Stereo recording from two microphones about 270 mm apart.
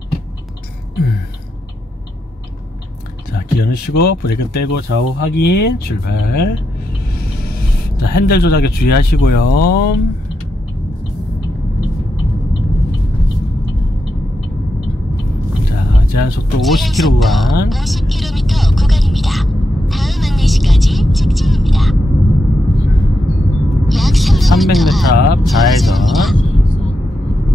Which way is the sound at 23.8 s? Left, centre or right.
Centre.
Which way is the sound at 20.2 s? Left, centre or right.
Centre.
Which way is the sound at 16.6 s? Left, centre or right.
Centre.